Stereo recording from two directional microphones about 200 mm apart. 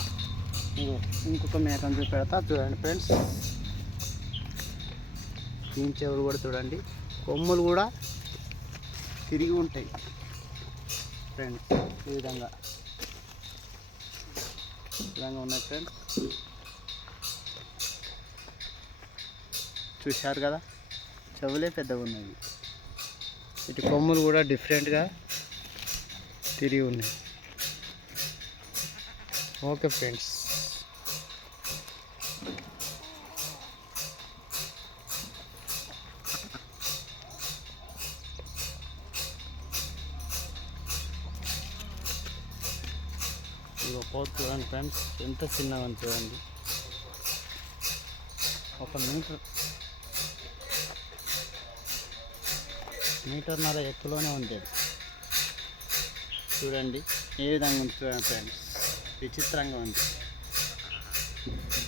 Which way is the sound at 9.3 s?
20° left (ahead or behind).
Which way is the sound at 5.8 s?
20° left (ahead or behind).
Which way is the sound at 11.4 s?
15° left (ahead or behind).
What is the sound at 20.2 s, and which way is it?
Speech, 10° left (ahead or behind).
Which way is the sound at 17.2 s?
10° right (ahead or behind).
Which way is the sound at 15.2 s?
20° left (ahead or behind).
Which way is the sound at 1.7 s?
15° left (ahead or behind).